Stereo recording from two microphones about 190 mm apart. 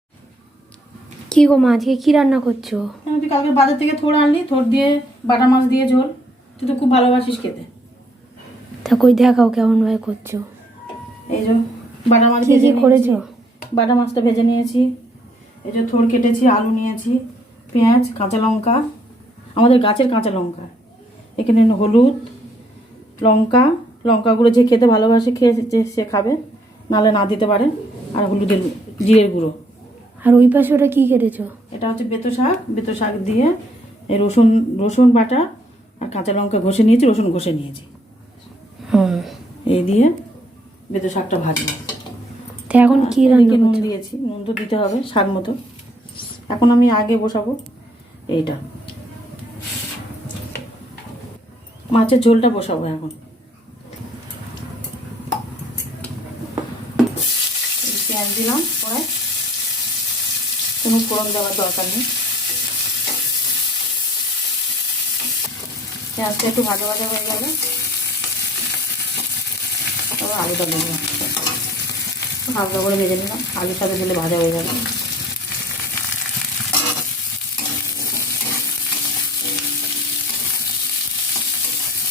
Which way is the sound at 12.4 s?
15° right (ahead or behind).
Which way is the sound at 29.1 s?
35° left (ahead or behind).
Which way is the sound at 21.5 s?
30° left (ahead or behind).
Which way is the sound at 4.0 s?
30° left (ahead or behind).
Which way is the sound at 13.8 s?
20° left (ahead or behind).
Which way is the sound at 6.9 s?
30° left (ahead or behind).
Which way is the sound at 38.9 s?
Centre (ahead or behind).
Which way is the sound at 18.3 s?
35° left (ahead or behind).